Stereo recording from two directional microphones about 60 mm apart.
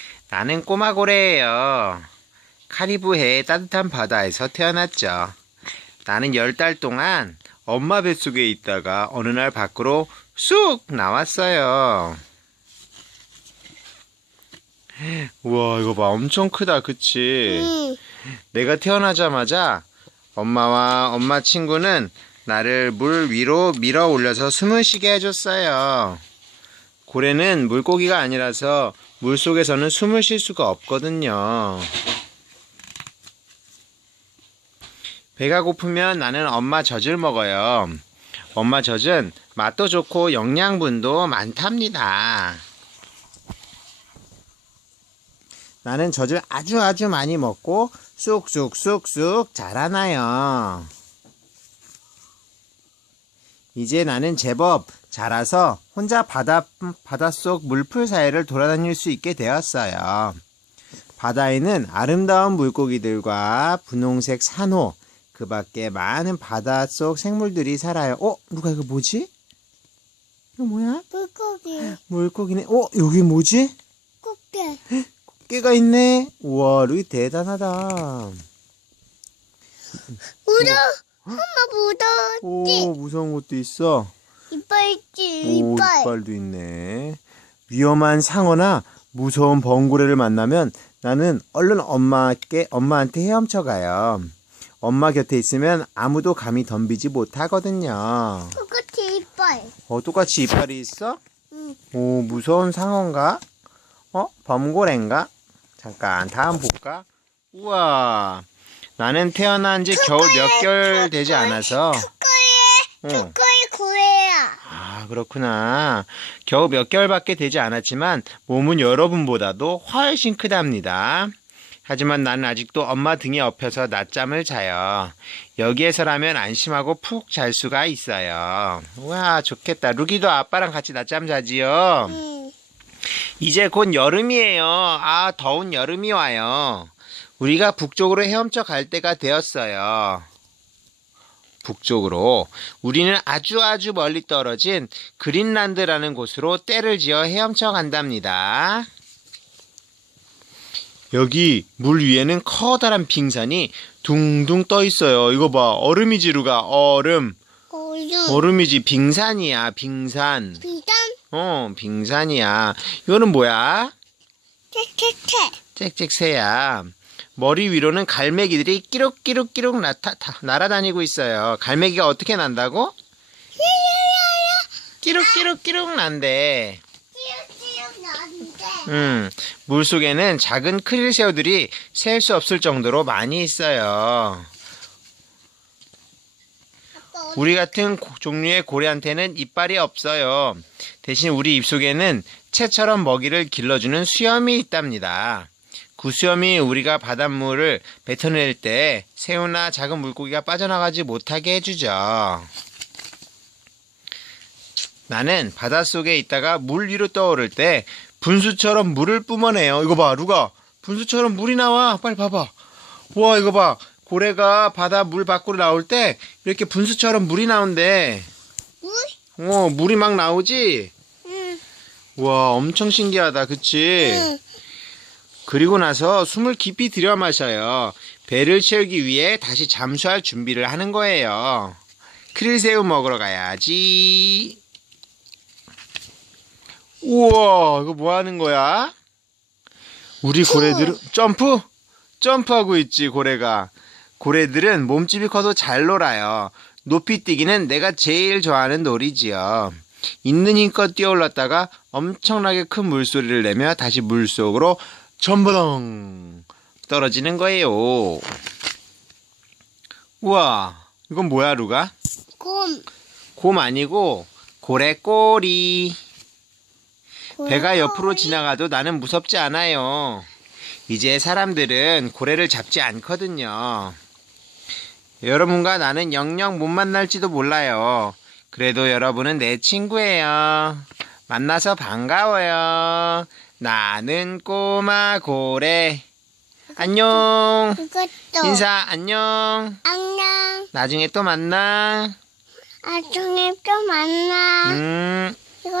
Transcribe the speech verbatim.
나는 꼬마 고래예요. 카리브해의 따뜻한 바다에서 태어났죠. 나는 열 달 동안 엄마 뱃속에 있다가 어느 날 밖으로 쑥 나왔어요. 우와, 이거 봐. 엄청 크다, 그치? 응. 내가 태어나자마자 엄마와 엄마 친구는 나를 물 위로 밀어 올려서 숨을 쉬게 해줬어요. 고래는 물고기가 아니라서 물속에서는 숨을 쉴 수가 없거든요. 배가 고프면 나는 엄마 젖을 먹어요. 엄마 젖은 맛도 좋고 영양분도 많답니다. 나는 젖을 아주 아주 많이 먹고 쑥쑥쑥쑥 자라나요. 이제 나는 제법 자라서 혼자 바다, 바닷속 물풀 사이를 돌아다닐 수 있게 되었어요. 바다에는 아름다운 물고기들과 분홍색 산호, 그 밖에 많은 바닷속 생물들이 살아요. 어? 누가 이거 뭐지? 이거 뭐야? 물고기. 물고기네. 어? 여기 뭐지? 꽃게. 꽃게가 있네. 우와, 루이 대단하다. 무더. 엄마 무더웠지? 오, 무서운 것도 있어. 이빨 있지. 오, 이빨. 이빨도 있네. 위험한 상어나 무서운 범고래를 만나면 나는 얼른 엄마께, 엄마한테 헤엄쳐 가요. 엄마 곁에 있으면 아무도 감히 덤비지 못하거든요. 똑같이 이빨. 어, 똑같이 이빨이 있어? 응. 오, 무서운 상어인가? 어? 범고래인가? 잠깐, 다음 볼까? 우와, 나는 태어난 지 겨울 몇 개월 되지 않아서. 초코의, 초코의 고래야. 아, 그렇구나. 겨우 몇 개월밖에 되지 않았지만 몸은 여러분보다도 훨씬 크답니다. 하지만 나는 아직도 엄마 등에 엎여서 낮잠을 자요. 여기에서라면 안심하고 푹 잘 수가 있어요. 우와, 좋겠다. 루기도 아빠랑 같이 낮잠 자지요? 응. 이제 곧 여름이에요. 아, 더운 여름이 와요. 우리가 북쪽으로 헤엄쳐 갈 때가 되었어요. 북쪽으로. 우리는 아주 아주 멀리 떨어진 그린란드라는 곳으로 떼를 지어 헤엄쳐 간답니다. 여기 물 위에는 커다란 빙산이 둥둥 떠 있어요. 이거 봐. 얼음이지, 루가. 얼음. 얼음. 얼음이지. 빙산이야. 빙산. 빙산? 어, 빙산이야. 이거는 뭐야? 짹짹새. 짹짹새야. 머리 위로는 갈매기들이 끼룩끼룩끼룩 나타, 날아다니고 있어요. 갈매기가 어떻게 난다고? 끼룩끼룩끼룩 난대. 음, 물속에는 작은 크릴새우들이 셀 수 없을 정도로 많이 있어요. 우리 같은 고, 종류의 고래한테는 이빨이 없어요. 대신 우리 입속에는 채처럼 먹이를 길러주는 수염이 있답니다. 그 수염이 우리가 바닷물을 뱉어낼 때 새우나 작은 물고기가 빠져나가지 못하게 해주죠. 나는 바닷속에 있다가 물 위로 떠오를 때 분수처럼 물을 뿜어내요. 이거 봐, 루가. 분수처럼 물이 나와. 빨리 봐봐. 와, 이거 봐. 고래가 바다 물 밖으로 나올 때 이렇게 분수처럼 물이 나온대. 물? 어, 물이 막 나오지? 응. 와, 엄청 신기하다. 그치? 응. 그리고 나서 숨을 깊이 들여 마셔요. 배를 채우기 위해 다시 잠수할 준비를 하는 거예요. 크릴새우 먹으러 가야지. 우와, 이거 뭐 하는 거야? 우리 고래들은 점프? 점프하고 있지, 고래가. 고래들은 몸집이 커도 잘 놀아요. 높이 뛰기는 내가 제일 좋아하는 놀이지요. 있는 힘껏 뛰어올랐다가 엄청나게 큰 물소리를 내며 다시 물속으로 전버덩 떨어지는 거예요. 우와, 이건 뭐야, 루가? 곰. 곰 아니고 고래 꼬리. 배가 옆으로 지나가도 나는 무섭지 않아요. 이제 사람들은 고래를 잡지 않거든요. 여러분과 나는 영영 못 만날지도 몰라요. 그래도 여러분은 내 친구예요. 만나서 반가워요. 나는 꼬마 고래. 안녕. 그것도. 인사 안녕. 안녕. 나중에 또 만나. 나중에 또 만나. 음.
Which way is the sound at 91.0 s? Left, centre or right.
Left.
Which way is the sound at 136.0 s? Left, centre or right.
Left.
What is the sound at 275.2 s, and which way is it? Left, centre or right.
Speech, left.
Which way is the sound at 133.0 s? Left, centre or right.
Left.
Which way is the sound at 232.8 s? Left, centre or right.
Centre.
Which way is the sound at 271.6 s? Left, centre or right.
Left.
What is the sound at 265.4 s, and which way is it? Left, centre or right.
Speech, left.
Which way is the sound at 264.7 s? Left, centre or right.
Centre.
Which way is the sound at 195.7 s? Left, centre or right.
Left.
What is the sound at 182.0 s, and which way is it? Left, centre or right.
Speech, left.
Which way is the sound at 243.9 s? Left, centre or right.
Left.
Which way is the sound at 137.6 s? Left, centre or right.
Left.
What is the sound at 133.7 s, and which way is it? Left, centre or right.
Speech, left.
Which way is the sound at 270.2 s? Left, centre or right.
Left.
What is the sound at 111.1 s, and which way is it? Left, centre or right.
Speech, left.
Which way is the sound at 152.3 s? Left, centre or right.
Left.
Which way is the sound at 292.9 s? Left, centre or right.
Left.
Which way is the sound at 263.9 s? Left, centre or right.
Centre.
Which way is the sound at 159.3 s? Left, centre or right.
Left.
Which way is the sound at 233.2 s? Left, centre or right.
Centre.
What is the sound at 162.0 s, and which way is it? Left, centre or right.
Speech, left.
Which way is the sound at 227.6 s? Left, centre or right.
Left.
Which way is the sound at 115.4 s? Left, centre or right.
Left.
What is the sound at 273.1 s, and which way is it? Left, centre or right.
Mantra, centre.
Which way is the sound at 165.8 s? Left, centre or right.
Left.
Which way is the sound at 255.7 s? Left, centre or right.
Centre.